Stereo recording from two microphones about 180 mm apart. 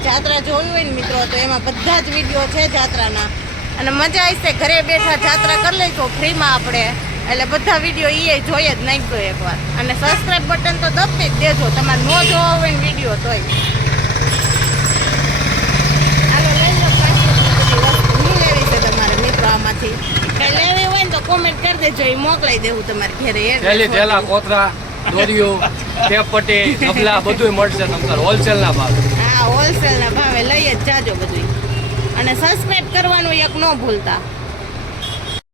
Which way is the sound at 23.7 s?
Centre (ahead or behind).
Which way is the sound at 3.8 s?
5° right (ahead or behind).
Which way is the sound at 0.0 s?
30° right (ahead or behind).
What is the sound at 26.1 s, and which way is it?
Speech, 5° right (ahead or behind).